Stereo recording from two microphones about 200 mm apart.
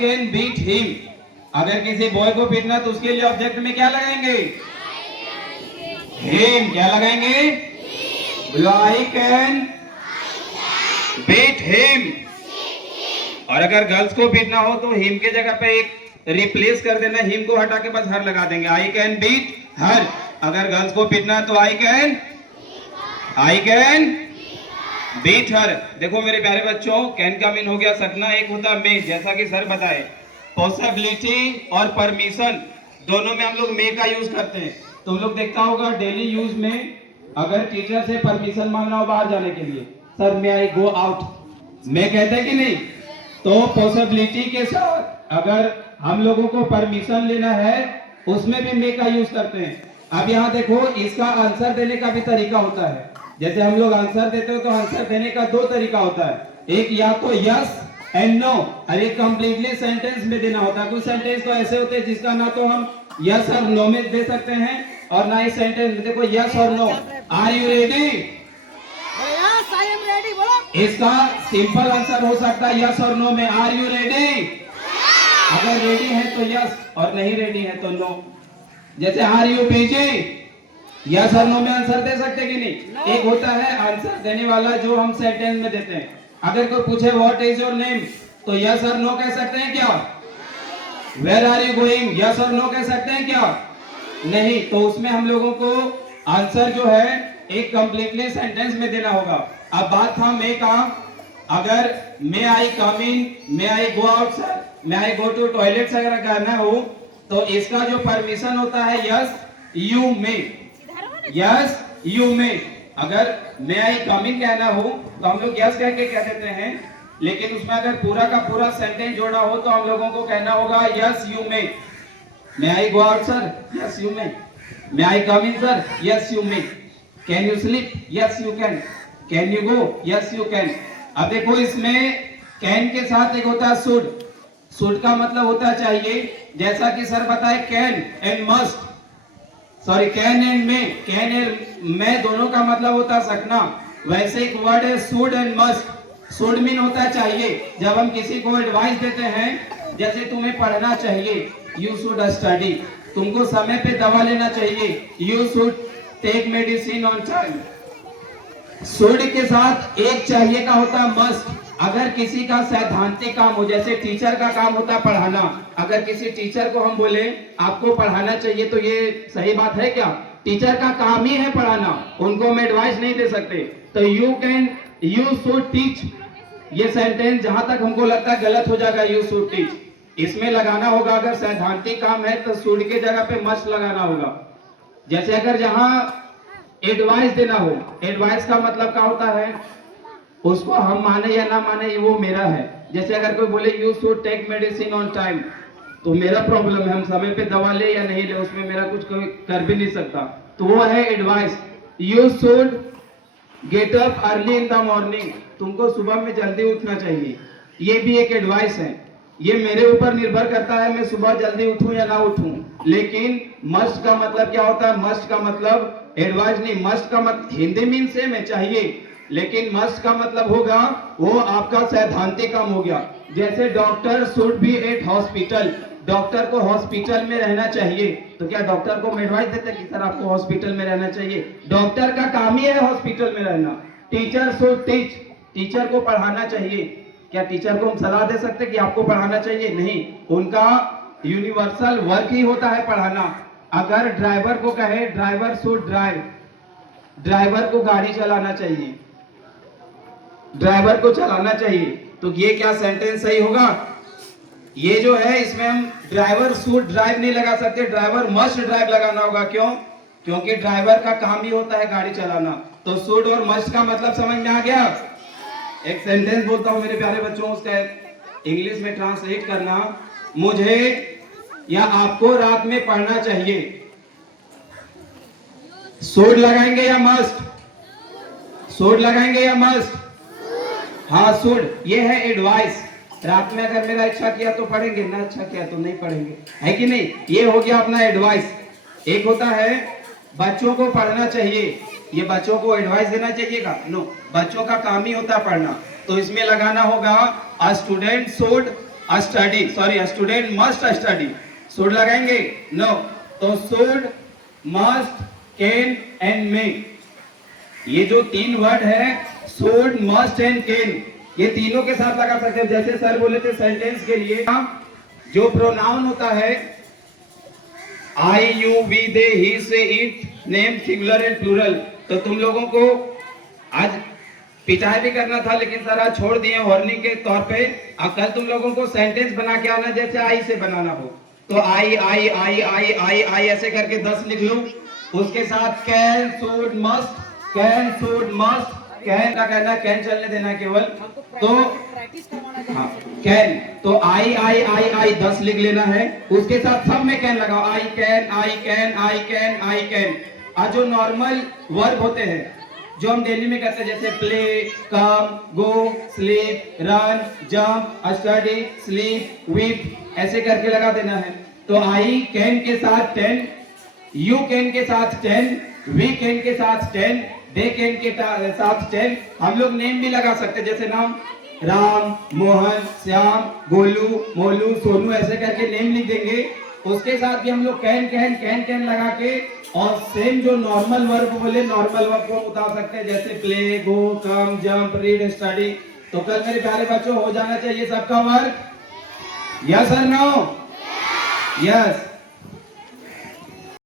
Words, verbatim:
Can beat him. अगर किसी boy को पीटना तो उसके लिए ऑब्जेक्ट में क्या लगाएंगे? हिम। क्या लगाएंगे? I can beat him. और अगर गर्ल्स को पीटना हो तो हिम के जगह पे एक रिप्लेस कर देना, हिम को हटा के बस हर लगा देंगे। आई कैन बीट हर। अगर गर्ल्स को पीटना है तो I can I can beat हर। देखो मेरे प्यारे बच्चों, कैन का मीन हो गया सकना, एक होता मे, जैसा कि सर बताए। पॉसिबिलिटी और परमिशन दोनों में हम लोग मे का यूज करते हैं। तुम लोग देखता होगा डेली यूज में, अगर टीचर से परमिशन मांगना हो बाहर जाने के लिए, सर मे आई गो आउट, मैं कहते हैं कि नहीं? तो पॉसिबिलिटी के साथ अगर हम लोगों को परमिशन लेना है उसमें भी मे का यूज करते हैं। अब यहाँ देखो, इसका आंसर देने का भी तरीका होता है। जैसे हम लोग आंसर देते हो तो आंसर देने का दो तरीका होता है, एक या तो यस एंड नो, और एक कंप्लीटली सेंटेंस में देना होता है। कुछ सेंटेंस तो ऐसे होते हैं जिसका ना तो हम यस और नो में दे सकते हैं और ना ही सेंटेंस में। देखो यस और no, are you ready? Yes I am ready. बोलो। इसका सिंपल आंसर हो सकता है यस और नो में, आर यू रेडी? अगर रेडी है तो यस और नहीं रेडी है तो नो। जैसे आर यू बिजी, यस और नो में आंसर दे सकते कि नहीं? no. एक होता है आंसर देने वाला जो हम सेंटेंस में देते हैं। अगर कोई पूछे व्हाट इज योर नेम तो यस और नो कह सकते हैं क्या? Where are you going, yes और नो कह सकते हैं क्या? नहीं। तो उसमें हम लोगों को आंसर जो है एक कंप्लीटली सेंटेंस में देना होगा। अब बात था मे का। अगर मे आई कम इन, मे आई go out sir, may I go to toilet अगर कहना हो तो इसका जो परमिशन होता है yes you may, yes you may. अगर मे आई कम इन कहना हो तो हम लोग यस कह के कह देते हैं, लेकिन उसमें अगर पूरा का पूरा सेंटेंस जोड़ा हो तो हम लोगों को कहना होगा yes you may. May I go out sir, yes you may. May I come in sir, yes you may. Can you sleep, yes you can. Can you go, yes you can. अब देखो इसमें can के साथ एक होता है should. Should का मतलब होता चाहिए, जैसा कि सर बताए can and must, sorry can and may, can and मे दोनों का मतलब होता है सकना। वैसे एक वर्ड है should and must. Should mean होता है चाहिए। जब हम किसी को एडवाइस देते हैं, जैसे तुम्हें पढ़ना चाहिए, यू शुड स्टडी। तुमको समय पे दवा लेना चाहिए, you should take medicine on time. Should के साथ एक चाहिए का होता है मस्ट। अगर किसी का सैद्धांतिक काम हो, जैसे टीचर का काम होता है पढ़ाना, अगर किसी टीचर को हम बोले आपको पढ़ाना चाहिए तो ये सही बात है क्या? टीचर का काम ही है पढ़ाना, उनको हम एडवाइस नहीं दे सकते। तो you can, you should teach, ये सेंटेंस जहां तक हमको लगता है गलत हो जाएगा, यू शुड टीच। इसमें लगाना होगा, अगर सैद्धांतिक काम है तो शुड के जगह पे मस्ट लगाना होगा। जैसे अगर जहां एडवाइस देना हो, एडवाइस का मतलब क्या होता है? उसको हम माने या ना माने वो मेरा है। जैसे अगर कोई बोले you should take medicine on time, तो मेरा प्रॉब्लम है, हम समय पे दवा ले या नहीं ले, उसमें मेरा कुछ कोई कर भी नहीं सकता, तो वो है advice. You should get up early in the morning, तुमको सुबह में जल्दी उठना चाहिए। ये भी एक एडवाइस है, ये मेरे ऊपर निर्भर करता है मैं सुबह जल्दी उठूं या ना उठूं। लेकिन मस्ट का मतलब क्या होता है? मस्ट का मतलब एडवाइस नहीं, मस्ट का मतलब हिंदी में सेम है चाहिए, लेकिन मस्ट का मतलब होगा वो आपका सैद्धांतिक काम हो गया। जैसे doctor should be eight hospital, doctor को हॉस्पिटल में रहना चाहिए, तो क्या डॉक्टर को एडवाइस देते कि सर आपको हॉस्पिटल में रहना चाहिए? डॉक्टर का काम ही है हॉस्पिटल में रहना। टीचर शुड टीच, टीचर को पढ़ाना चाहिए, क्या टीचर को हम सलाह दे सकते कि आपको पढ़ाना चाहिए? नहीं, उनका यूनिवर्सल वर्क ही होता है पढ़ाना। अगर ड्राइवर को कहे ड्राइवर शुड ड्राइव, ड्राइवर को गाड़ी चलाना चाहिए, ड्राइवर को चलाना चाहिए, तो ये क्या सेंटेंस सही होगा? ये जो है इसमें हम ड्राइवर शुड ड्राइव नहीं लगा सकते, ड्राइवर मस्ट ड्राइव लगाना होगा। क्यों? क्योंकि ड्राइवर का काम ही होता है गाड़ी चलाना। तो शुड और मस्ट का मतलब समझ में आ गया? एक सेंटेंस बोलता हूं मेरे प्यारे बच्चों, उसका इंग्लिश में ट्रांसलेट करना। मुझे या आपको रात में पढ़ना चाहिए। शुड लगाएंगे या मस्ट? शुड लगाएंगे या मस्ट? हाँ शुड, ये है एडवाइस। रात में अगर मेरा इच्छा किया तो पढ़ेंगे, ना अच्छा किया तो नहीं पढ़ेंगे, है कि नहीं? ये हो गया अपना एडवाइस। एक होता है बच्चों को पढ़ना चाहिए, ये बच्चों को एडवाइस देना चाहिएगा? नो, बच्चों का काम ही होता है पढ़ना। तो इसमें लगाना होगा a student should study, sorry a student must study. Should लगाएंगे? नो, तो शुड, मस्ट, कैन एंड मे, ये जो तीन वर्ड है शुड, मस्ट एंड कैन, ये तीनों के साथ लगा सकते हैं। जैसे सर बोले थे सेंटेंस के लिए जो प्रोनाउन होता है आई, यू, वी, दे, ही, से, it, name, singular and plural, तो तुम लोगों को आज पिटाई भी करना था, लेकिन सर आज छोड़ दिए वार्निंग के तौर पे। अब कल तुम लोगों को सेंटेंस बना के आना, जैसे आई से बनाना हो तो आई आई आई आई आई आई ऐसे करके दस लिख लो। उसके साथ can, should, must, can, should, must, can का कहना, कैन चलने देना केवल, तो हाँ कैन, तो आई आई आई आई दस लिख लेना है। उसके साथ सब में कैन लगाओ, I can, I can, I can, I can. आज जो नॉर्मल वर्ब होते हैं जो हम डेली में करते हैं, जैसे प्ले, कम, गो, sleep, run, jump, study, sleep, weep, ऐसे करके लगा देना है। तो आई कैन के साथ टेन, यू कैन के साथ टेन, वी कैन के साथ टेन, दे कैन के साथ टेन। हम लोग नेम भी लगा सकते हैं, जैसे नाम राम, मोहन, श्याम, गोलू, मोलू, सोनू, ऐसे करके नेम लिख देंगे। उसके साथ भी हम लोग कैन कैन कैन कैन लगा के और सेम जो नॉर्मल वर्ब बोले नॉर्मल वर्ब को उतार सकते हैं, जैसे प्ले, गो, कम, जंप, रीड, स्टडी। तो कल मेरे प्यारे बच्चों हो जाना चाहिए सबका वर्क। यस और नो? यस।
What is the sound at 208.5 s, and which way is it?
A man's voice, 60° right (ahead or behind).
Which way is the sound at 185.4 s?
60° right (ahead or behind).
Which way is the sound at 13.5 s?
55° left (ahead or behind).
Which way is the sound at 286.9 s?
50° right (ahead or behind).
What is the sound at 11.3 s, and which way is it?
A man's voice, 45° left (ahead or behind).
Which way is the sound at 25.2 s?
60° left (ahead or behind).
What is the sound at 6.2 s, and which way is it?
A man's voice, 35° right (ahead or behind).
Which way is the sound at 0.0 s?
55° right (ahead or behind).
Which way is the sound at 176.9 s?
65° right (ahead or behind).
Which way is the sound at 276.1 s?
50° right (ahead or behind).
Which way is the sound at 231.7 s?
65° right (ahead or behind).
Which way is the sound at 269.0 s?
50° right (ahead or behind).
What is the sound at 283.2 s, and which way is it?
A man's voice, 50° right (ahead or behind).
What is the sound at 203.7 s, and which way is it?
A man's voice, 65° right (ahead or behind).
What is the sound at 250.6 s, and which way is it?
A man's voice, 65° right (ahead or behind).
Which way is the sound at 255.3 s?
60° right (ahead or behind).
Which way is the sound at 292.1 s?
55° right (ahead or behind).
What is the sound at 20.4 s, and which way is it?
A man's voice, 60° left (ahead or behind).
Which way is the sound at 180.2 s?
60° right (ahead or behind).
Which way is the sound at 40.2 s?
20° right (ahead or behind).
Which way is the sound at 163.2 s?
55° right (ahead or behind).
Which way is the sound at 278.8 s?
50° right (ahead or behind).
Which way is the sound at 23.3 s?
60° left (ahead or behind).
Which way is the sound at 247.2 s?
60° right (ahead or behind).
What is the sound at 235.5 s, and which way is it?
Speech, 65° right (ahead or behind).